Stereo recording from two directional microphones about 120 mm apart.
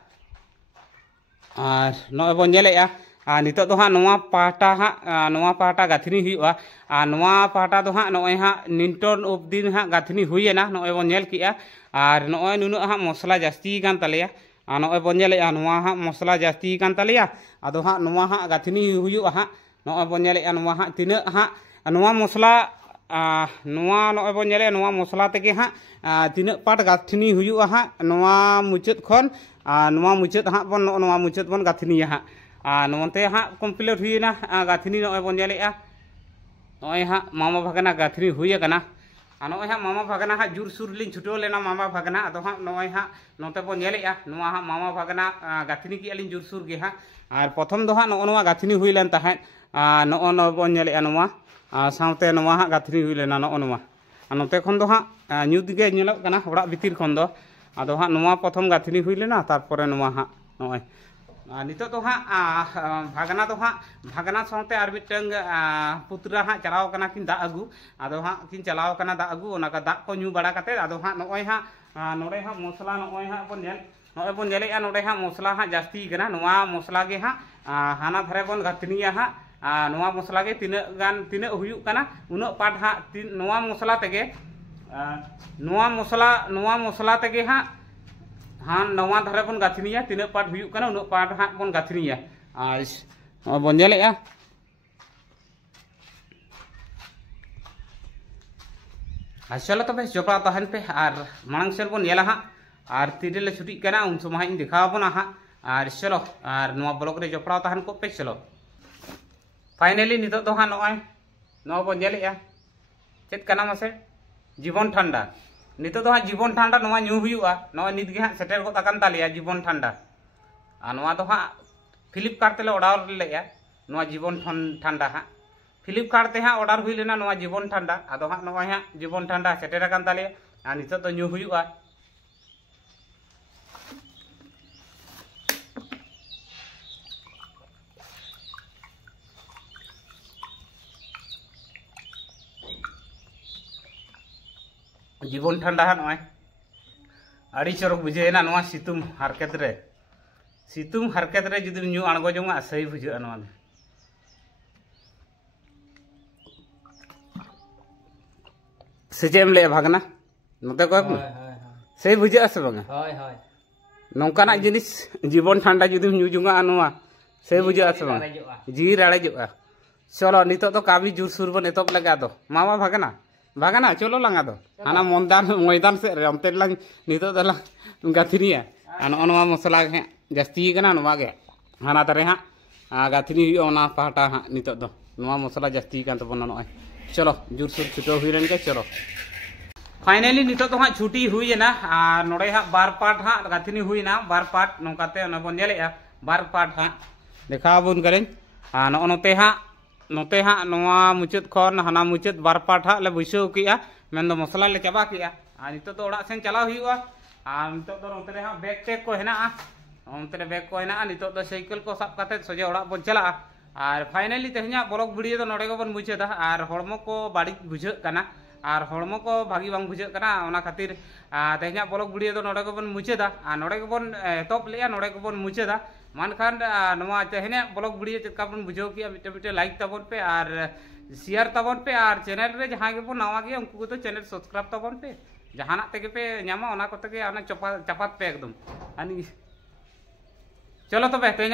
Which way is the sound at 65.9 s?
Centre (ahead or behind).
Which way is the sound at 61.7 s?
5° left (ahead or behind).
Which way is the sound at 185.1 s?
35° left (ahead or behind).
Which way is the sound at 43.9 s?
5° left (ahead or behind).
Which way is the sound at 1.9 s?
50° left (ahead or behind).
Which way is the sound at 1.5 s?
35° left (ahead or behind).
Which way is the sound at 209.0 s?
15° left (ahead or behind).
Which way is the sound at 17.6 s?
35° left (ahead or behind).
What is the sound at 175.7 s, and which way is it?
A man's voice, 40° left (ahead or behind).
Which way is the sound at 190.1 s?
Centre (ahead or behind).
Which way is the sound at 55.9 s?
60° left (ahead or behind).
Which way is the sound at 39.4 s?
5° right (ahead or behind).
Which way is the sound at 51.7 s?
35° left (ahead or behind).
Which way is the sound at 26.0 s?
40° left (ahead or behind).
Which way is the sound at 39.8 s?
5° left (ahead or behind).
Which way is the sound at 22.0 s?
20° left (ahead or behind).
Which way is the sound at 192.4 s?
15° left (ahead or behind).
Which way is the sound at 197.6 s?
65° left (ahead or behind).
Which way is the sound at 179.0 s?
80° left.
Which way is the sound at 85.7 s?
10° left (ahead or behind).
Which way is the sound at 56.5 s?
20° left (ahead or behind).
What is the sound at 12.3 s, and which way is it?
A man's voice, centre (ahead or behind).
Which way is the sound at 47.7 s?
35° left (ahead or behind).